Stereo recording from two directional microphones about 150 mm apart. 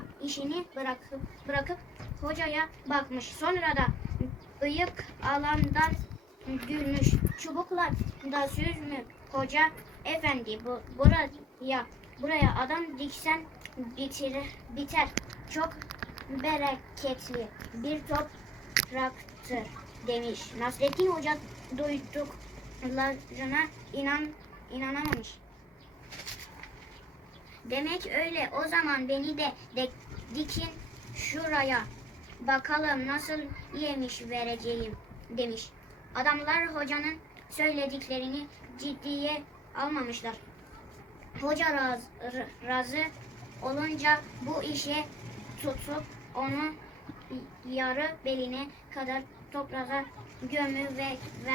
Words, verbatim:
işini bırakıp, bırakıp hocaya bakmış. Sonra da bıyık alandan gülmüş. Çubuklar da süzmüş. Hoca efendi bu, buraya buraya adam diksen bitir, biter. Çok bereketli bir topraktır demiş. Nasrettin Hoca duyduklarına inan, inanamamış. Demek öyle. O zaman beni de, de dikin şuraya. Bakalım nasıl yemiş vereceğim demiş. Adamlar hocanın söylediklerini ciddiye almamışlar. Hoca razı, razı olunca bu işe tutup onu yarı beline kadar toprağa gömü ve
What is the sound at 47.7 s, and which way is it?
A woman's voice, 15° left (ahead or behind).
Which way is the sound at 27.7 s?
15° left (ahead or behind).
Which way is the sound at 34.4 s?
15° left (ahead or behind).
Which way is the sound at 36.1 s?
15° left (ahead or behind).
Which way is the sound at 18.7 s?
Centre (ahead or behind).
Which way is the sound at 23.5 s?
15° left (ahead or behind).